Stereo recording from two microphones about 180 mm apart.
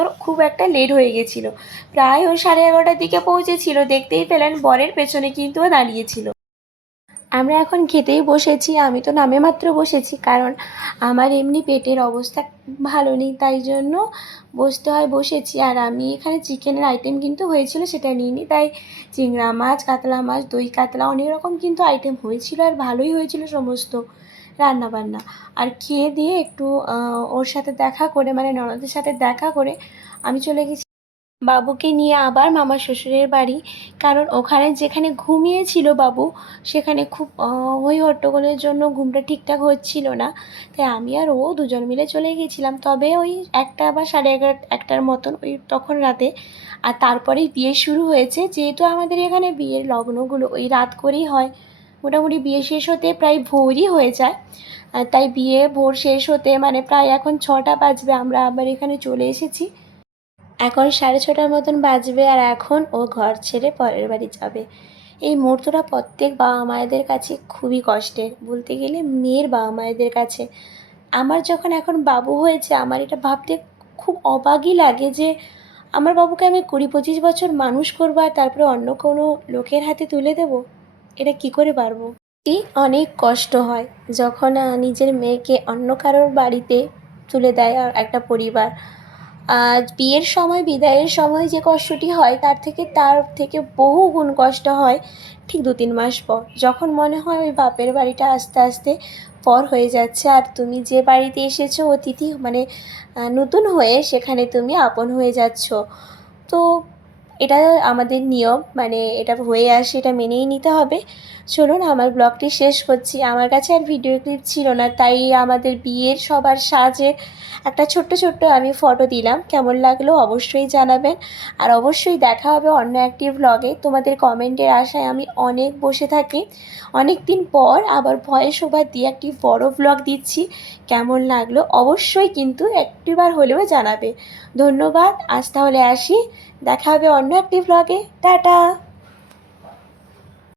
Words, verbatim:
খুব একটা লেট হয়ে গেছিল। প্রায় ও সাড়ে এগারোটার দিকে পৌঁছেছিল। দেখতেই পেলেন বরের পেছনে কিন্তু ও দাঁড়িয়েছিল। আমরা এখন খেতেই বসেছি। আমি তো নামে মাত্র বসেছি, কারণ আমার এমনি পেটের অবস্থা ভালো নেই, তাই জন্য বসতে হয় বসেছি। আর আমি এখানে চিকেনের আইটেম কিন্তু হয়েছিল, সেটা নিইনি। তাই চিংড়া মাছ, কাতলা মাছ, দই কাতলা, অনেক রকম কিন্তু আইটেম হয়েছিল, আর ভালোই হয়েছিল সমস্ত রান্নাবান্না। আর খেয়ে দিয়ে একটু ওর সাথে দেখা করে, মানে ননদের সাথে দেখা করে আমি চলে গেছি বাবুকে নিয়ে আবার মামা শ্বশুরের বাড়ি। কারণ ওখানে যেখানে ঘুমিয়েছিল বাবু, সেখানে খুব হই হট্টগোলের জন্য ঘুমটা ঠিকঠাক হচ্ছিল না। তাই আমি আর ও দুজন মিলে চলে গিয়েছিলাম। তবে ওই একটা বা সাড়ে এগারোটা একটার মতন ওই তখন রাতে। আর তারপরেই বিয়ে শুরু হয়েছে। যেহেতু আমাদের এখানে বিয়ের লগ্নগুলো ওই রাত করেই হয়, মোটামুটি বিয়ে শেষ হতে প্রায় ভোরই হয়ে যায়। তাই বিয়ে ভোর শেষ হতে মানে প্রায় এখন ছটা বাজবে, আমরা আবার এখানে চলে এসেছি। এখন সাড়ে ছটার মতন বাজবে, আর এখন ও ঘর ছেড়ে পরের বাড়ি যাবে। এই মুহূর্তটা প্রত্যেক বাবা মায়েদের কাছে খুবই কষ্টের, বলতে গেলে মেয়ের বাবা মায়েদের কাছে। আমার যখন এখন বাবু হয়েছে, আমার এটা ভাবতে খুব অবাকই লাগে যে আমার বাবুকে আমি কুড়ি পঁচিশ বছর মানুষ করবো, আর তারপরে অন্য কোনো লোকের হাতে তুলে দেব। এটা কি করে পারবো? এই অনেক কষ্ট হয় যখন নিজের মেয়েকে অন্য কারোর বাড়িতে তুলে দেয় আর একটা পরিবার। আর বিয়ের সময়, বিদায়ের সময় যে কষ্টটি হয়, তার থেকে তার থেকে বহু গুণ কষ্ট হয় ঠিক দু তিন মাস পর, যখন মনে হয় ওই বাপের বাড়িটা আস্তে আস্তে পর হয়ে যাচ্ছে। আর তুমি যে বাড়িতে এসেছো অতিথি, মানে নতুন হয়ে, সেখানে তুমি আপন হয়ে যাচ্ছ। তো এটা আমাদের নিয়ম, মানে এটা হয়ে আসে, এটা মেনেই নিতে হবে। চলুন আমার ব্লগটি শেষ করছি। আমার কাছে আর ভিডিও ক্লিপ ছিল না, তাই আমাদের বিয়ের সবার সাজের একটা ছোট্ট ছোট্ট আমি ফটো দিলাম। কেমন লাগলো অবশ্যই জানাবেন। আর অবশ্যই দেখা হবে অন্য একটি ব্লগে। তোমাদের কমেন্টের আশায় আমি অনেক বসে থাকি। অনেক দিন পর আবার ভয়েস ওভার দিয়ে একটি বড় ব্লগ দিচ্ছি। কেমন লাগলো অবশ্যই কিন্তু একটিবার হলেও জানাবে। ধন্যবাদ। আজ তাহলে আসি, দেখা হবে অন্য একটি ব্লগে। টাটা।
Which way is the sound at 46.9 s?
30° right (ahead or behind).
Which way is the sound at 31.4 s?
35° right (ahead or behind).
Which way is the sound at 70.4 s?
20° right (ahead or behind).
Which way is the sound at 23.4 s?
20° right (ahead or behind).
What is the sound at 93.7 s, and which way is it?
A woman's voice, 20° right (ahead or behind).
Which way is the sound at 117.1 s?
25° right (ahead or behind).